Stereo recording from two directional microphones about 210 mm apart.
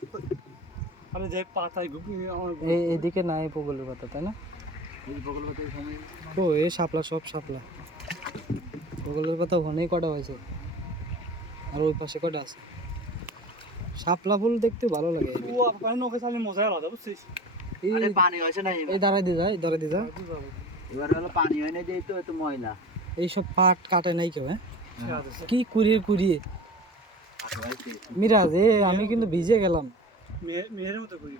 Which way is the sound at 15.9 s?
20° right (ahead or behind).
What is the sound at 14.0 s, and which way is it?
Speech, 20° right (ahead or behind).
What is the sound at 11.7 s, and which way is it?
Speech, 20° right (ahead or behind).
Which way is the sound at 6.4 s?
20° right (ahead or behind).